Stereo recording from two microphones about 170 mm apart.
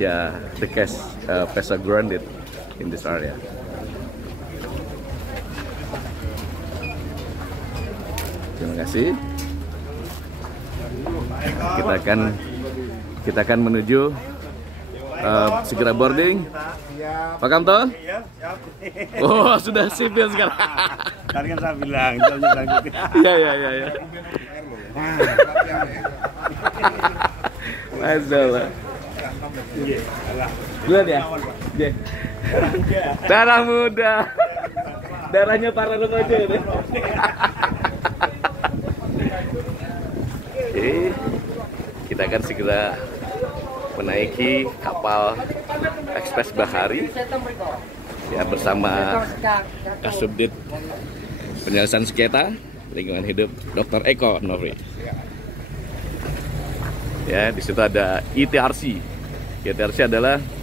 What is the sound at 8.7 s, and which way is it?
Speech, 25° right (ahead or behind).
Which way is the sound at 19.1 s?
30° right (ahead or behind).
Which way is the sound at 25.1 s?
20° left (ahead or behind).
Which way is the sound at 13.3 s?
20° right (ahead or behind).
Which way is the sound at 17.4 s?
25° right (ahead or behind).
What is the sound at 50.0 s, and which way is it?
Speech, 45° left (ahead or behind).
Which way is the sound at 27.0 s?
15° left (ahead or behind).